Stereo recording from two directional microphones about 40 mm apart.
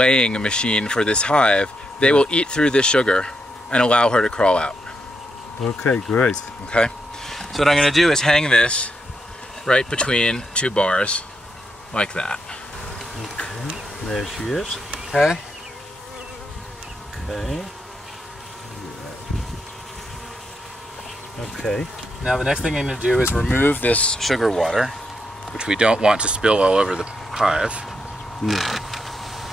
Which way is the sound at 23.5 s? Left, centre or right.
Left.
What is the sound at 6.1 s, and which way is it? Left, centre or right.
Speech, left.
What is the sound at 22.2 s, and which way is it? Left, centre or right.
Speech, centre.